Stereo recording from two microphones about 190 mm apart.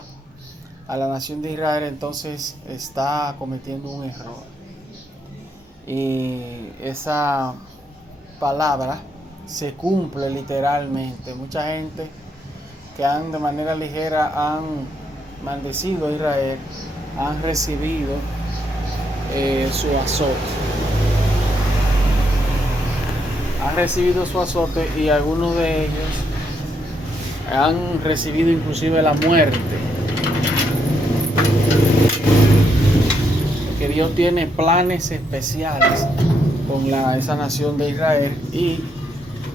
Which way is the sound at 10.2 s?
15° right (ahead or behind).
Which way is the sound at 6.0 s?
15° right (ahead or behind).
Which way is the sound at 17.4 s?
15° right (ahead or behind).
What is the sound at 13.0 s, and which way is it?
Speech, 15° right (ahead or behind).